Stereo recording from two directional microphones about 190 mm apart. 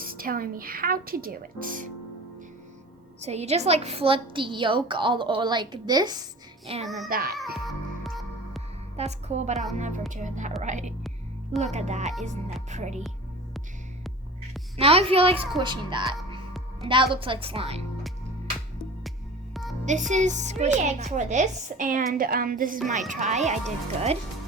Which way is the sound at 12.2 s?
40° right (ahead or behind).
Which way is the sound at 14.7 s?
30° right (ahead or behind).